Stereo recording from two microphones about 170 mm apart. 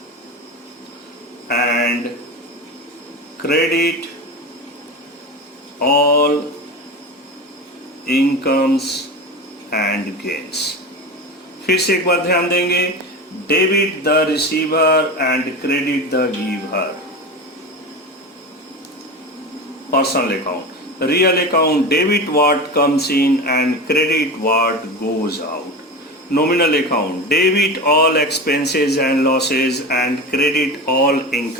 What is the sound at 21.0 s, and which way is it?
A man's voice, 70° left (ahead or behind).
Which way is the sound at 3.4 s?
70° left (ahead or behind).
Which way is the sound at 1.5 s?
70° left (ahead or behind).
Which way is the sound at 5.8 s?
70° left (ahead or behind).